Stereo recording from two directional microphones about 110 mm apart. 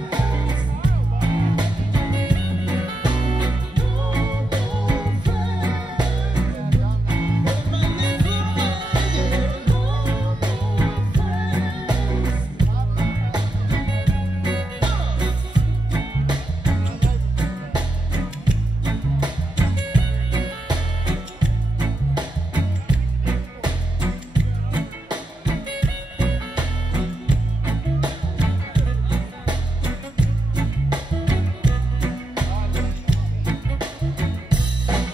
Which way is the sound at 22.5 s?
10° right (ahead or behind).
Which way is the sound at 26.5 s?
40° right (ahead or behind).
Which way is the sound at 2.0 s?
40° right (ahead or behind).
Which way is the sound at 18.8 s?
40° right (ahead or behind).